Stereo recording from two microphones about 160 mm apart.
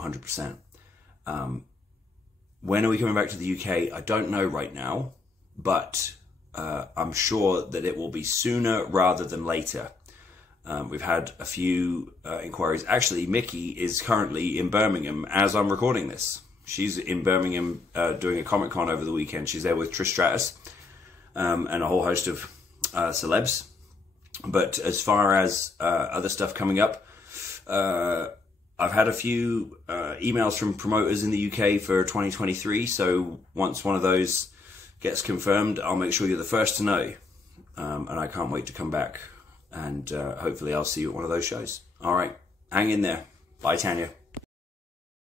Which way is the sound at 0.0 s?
15° right (ahead or behind).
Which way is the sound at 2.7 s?
15° right (ahead or behind).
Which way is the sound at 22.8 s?
15° right (ahead or behind).